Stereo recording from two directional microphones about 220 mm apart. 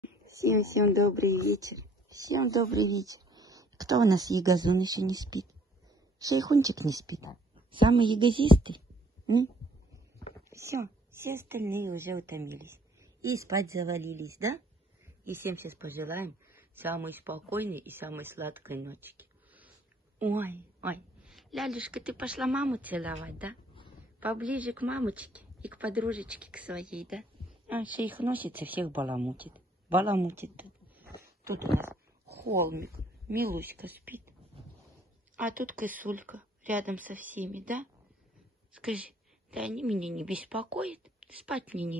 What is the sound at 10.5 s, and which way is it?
A woman's voice, 15° right (ahead or behind).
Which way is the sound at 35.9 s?
10° right (ahead or behind).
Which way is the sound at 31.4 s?
15° right (ahead or behind).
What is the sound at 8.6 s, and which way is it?
Clicking, 20° right (ahead or behind).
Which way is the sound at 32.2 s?
50° right (ahead or behind).